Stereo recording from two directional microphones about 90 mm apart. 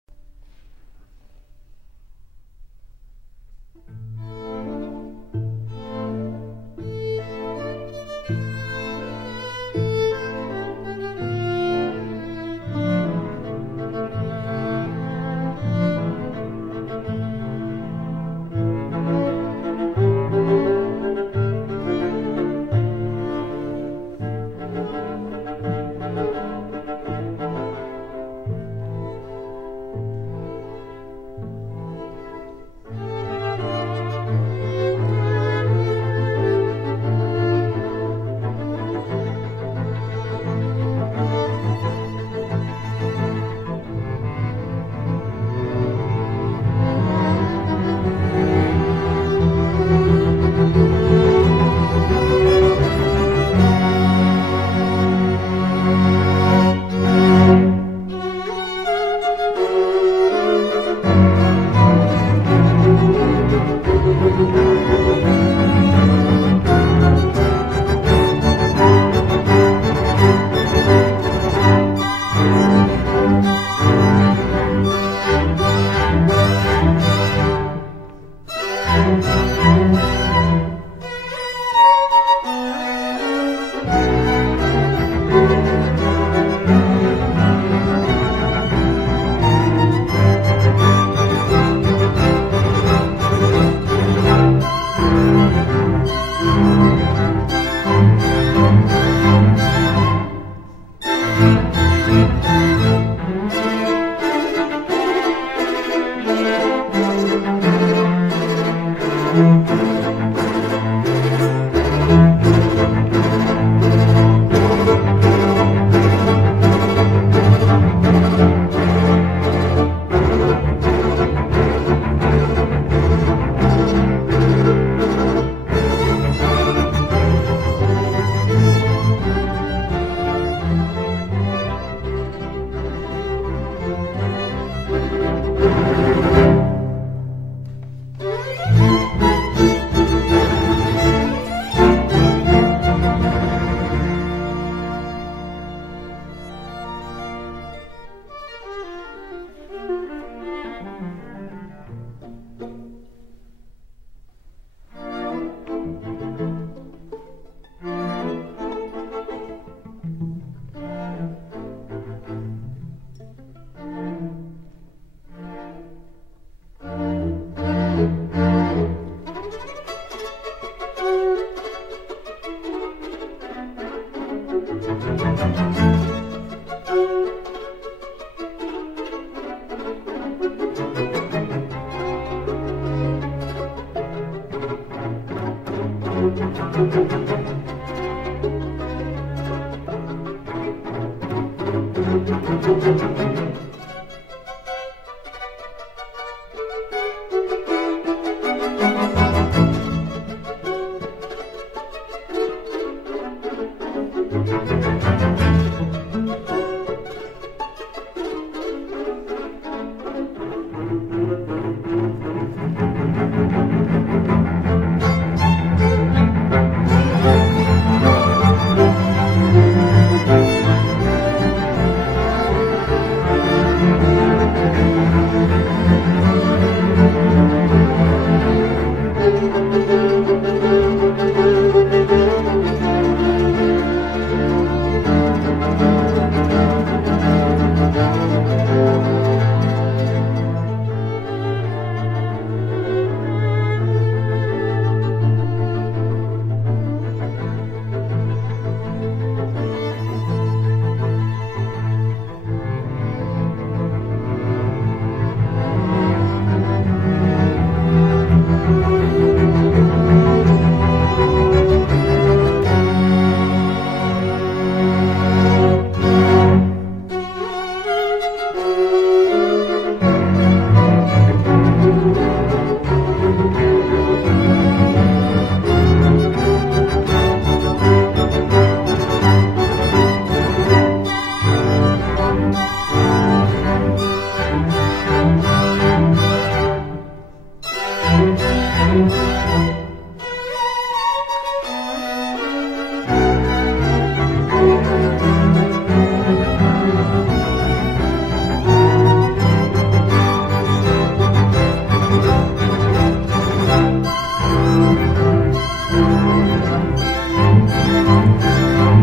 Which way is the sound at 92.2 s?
40° left (ahead or behind).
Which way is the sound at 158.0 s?
35° left (ahead or behind).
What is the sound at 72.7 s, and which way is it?
Music, 45° left (ahead or behind).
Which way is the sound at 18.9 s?
40° right (ahead or behind).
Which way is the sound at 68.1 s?
45° left (ahead or behind).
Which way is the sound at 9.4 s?
55° right (ahead or behind).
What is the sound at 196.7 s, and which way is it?
Music, 40° left (ahead or behind).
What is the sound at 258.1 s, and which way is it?
Cello, 40° left (ahead or behind).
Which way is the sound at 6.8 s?
50° right (ahead or behind).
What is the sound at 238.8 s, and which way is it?
Music, 40° left (ahead or behind).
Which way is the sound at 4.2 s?
45° left (ahead or behind).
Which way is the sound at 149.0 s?
50° right (ahead or behind).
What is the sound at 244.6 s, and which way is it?
Music, 30° left (ahead or behind).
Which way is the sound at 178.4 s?
40° left (ahead or behind).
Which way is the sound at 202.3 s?
50° right (ahead or behind).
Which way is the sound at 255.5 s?
35° left (ahead or behind).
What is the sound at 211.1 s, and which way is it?
Music, 30° right (ahead or behind).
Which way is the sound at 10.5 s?
50° right (ahead or behind).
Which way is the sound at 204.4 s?
40° left (ahead or behind).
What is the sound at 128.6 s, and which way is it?
Music, 45° left (ahead or behind).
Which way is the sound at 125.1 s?
40° left (ahead or behind).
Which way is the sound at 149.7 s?
35° right (ahead or behind).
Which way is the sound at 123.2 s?
40° left (ahead or behind).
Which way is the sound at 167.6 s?
40° left (ahead or behind).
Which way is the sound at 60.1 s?
45° left (ahead or behind).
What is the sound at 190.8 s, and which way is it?
Music, 40° left (ahead or behind).